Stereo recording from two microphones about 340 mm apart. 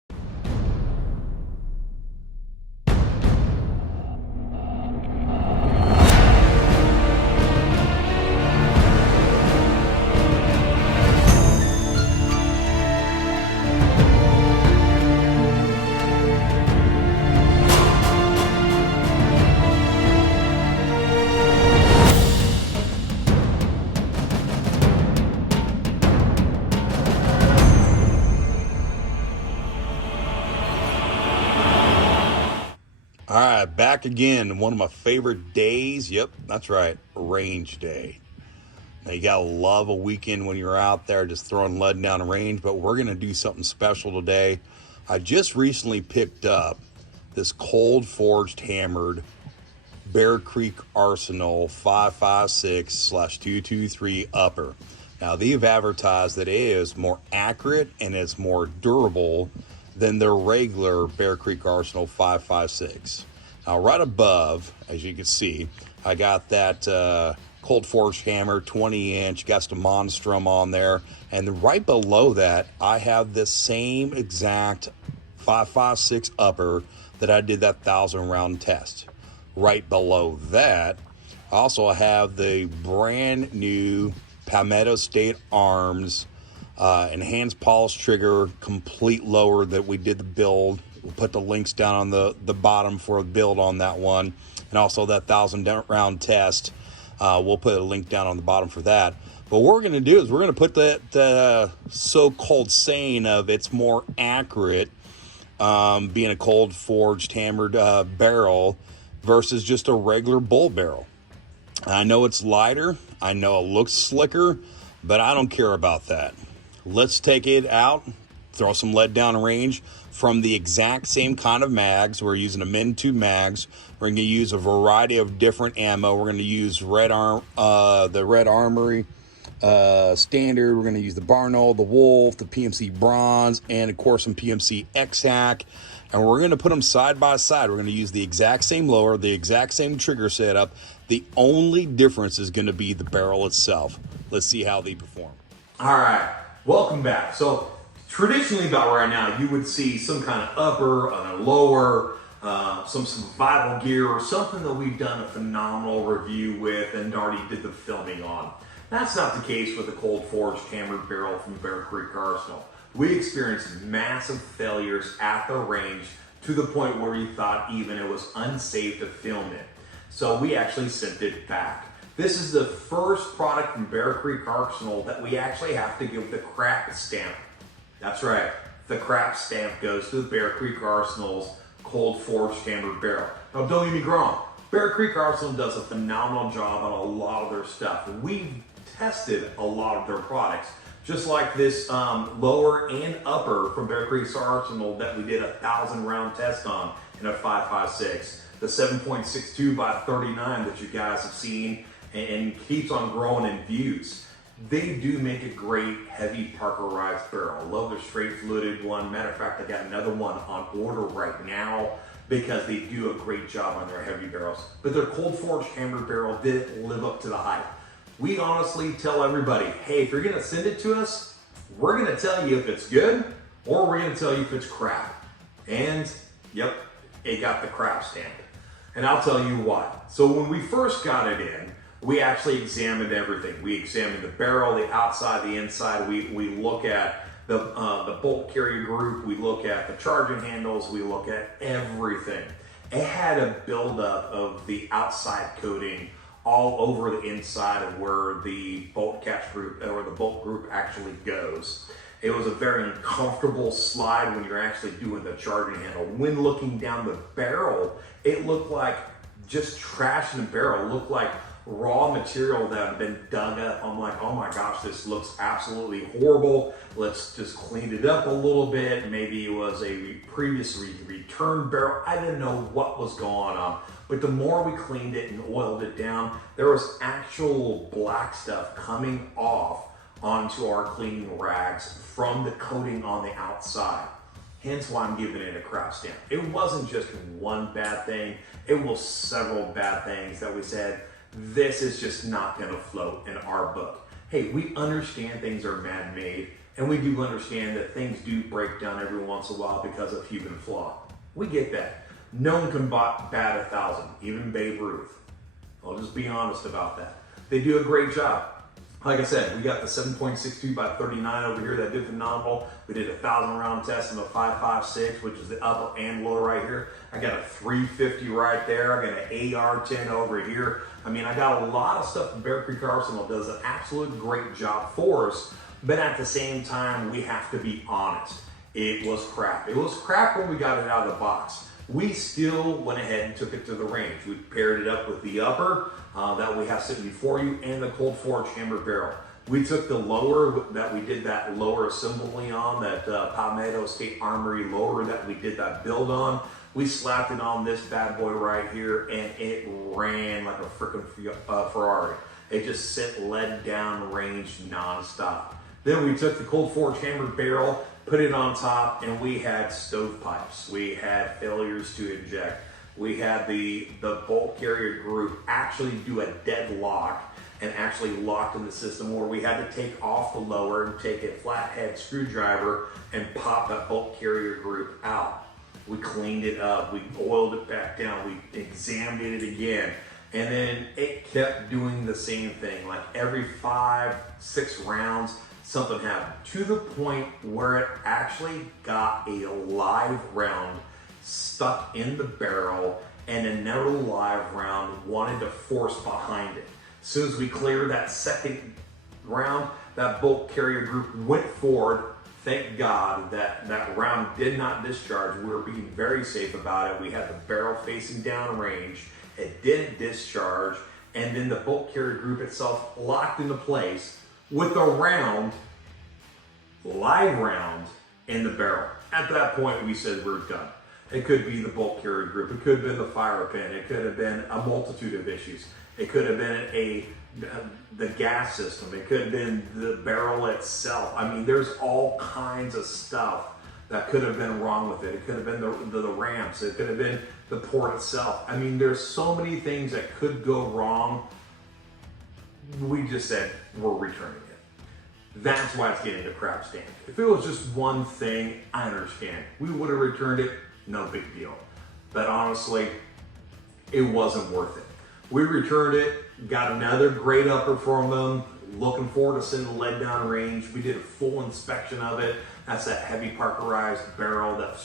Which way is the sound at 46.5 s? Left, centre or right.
Right.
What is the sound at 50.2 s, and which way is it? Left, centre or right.
Speech, right.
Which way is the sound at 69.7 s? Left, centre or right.
Right.